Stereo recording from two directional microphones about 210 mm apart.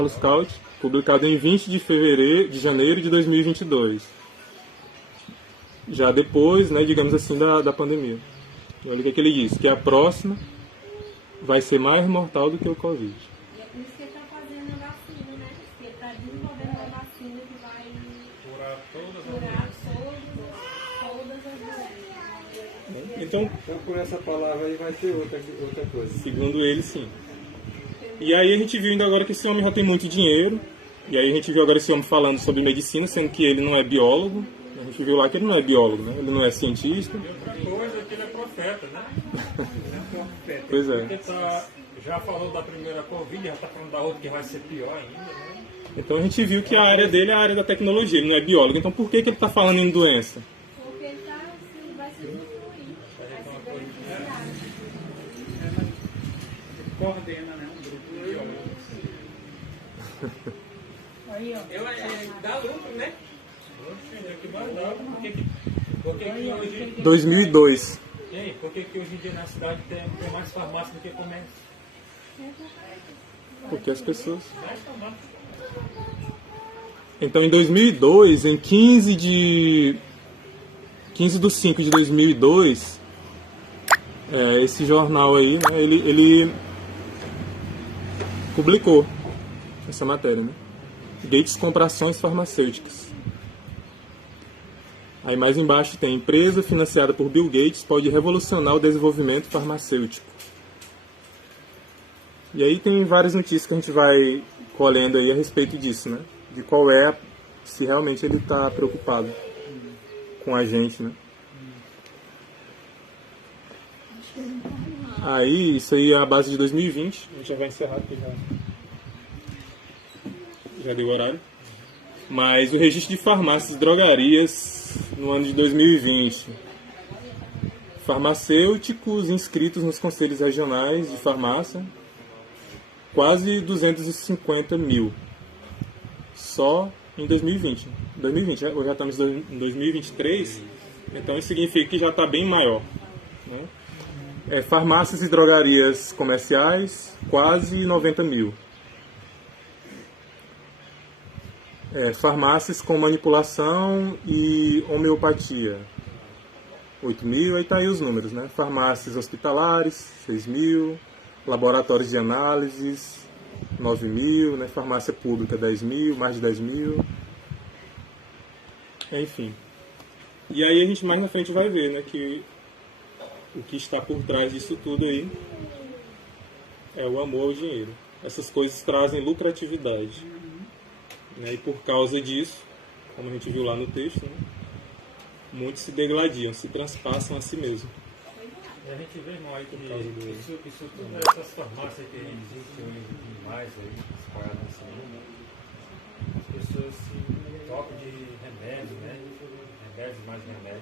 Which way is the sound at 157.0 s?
15° right (ahead or behind).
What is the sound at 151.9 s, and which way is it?
A man's voice, 20° right (ahead or behind).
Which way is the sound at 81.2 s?
25° right (ahead or behind).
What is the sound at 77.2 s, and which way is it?
Speech, 25° right (ahead or behind).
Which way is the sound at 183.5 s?
30° right (ahead or behind).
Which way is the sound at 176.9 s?
30° right (ahead or behind).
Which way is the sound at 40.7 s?
20° right (ahead or behind).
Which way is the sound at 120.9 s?
35° right (ahead or behind).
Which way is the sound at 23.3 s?
35° right (ahead or behind).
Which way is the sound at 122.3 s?
25° right (ahead or behind).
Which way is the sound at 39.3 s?
25° right (ahead or behind).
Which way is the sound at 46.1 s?
25° right (ahead or behind).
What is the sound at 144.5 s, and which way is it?
A man's voice, 20° right (ahead or behind).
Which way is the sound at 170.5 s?
35° right (ahead or behind).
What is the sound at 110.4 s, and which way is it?
Speech, 15° right (ahead or behind).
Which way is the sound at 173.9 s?
35° right (ahead or behind).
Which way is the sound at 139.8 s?
35° right (ahead or behind).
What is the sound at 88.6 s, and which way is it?
Speech, 25° right (ahead or behind).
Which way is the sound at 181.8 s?
30° right (ahead or behind).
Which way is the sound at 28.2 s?
35° right (ahead or behind).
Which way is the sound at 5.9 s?
25° right (ahead or behind).